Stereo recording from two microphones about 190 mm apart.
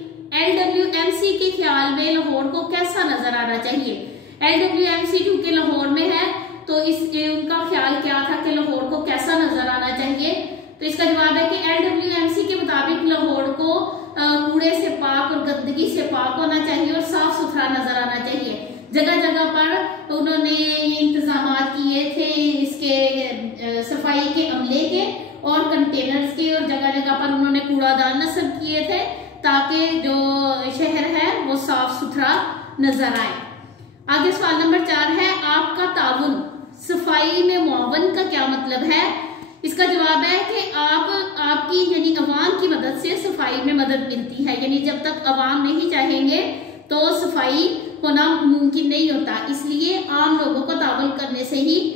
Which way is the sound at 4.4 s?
65° right (ahead or behind).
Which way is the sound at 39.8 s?
60° right (ahead or behind).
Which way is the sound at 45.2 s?
65° right (ahead or behind).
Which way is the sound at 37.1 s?
60° right (ahead or behind).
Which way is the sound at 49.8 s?
50° right (ahead or behind).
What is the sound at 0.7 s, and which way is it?
A woman's voice, 65° right (ahead or behind).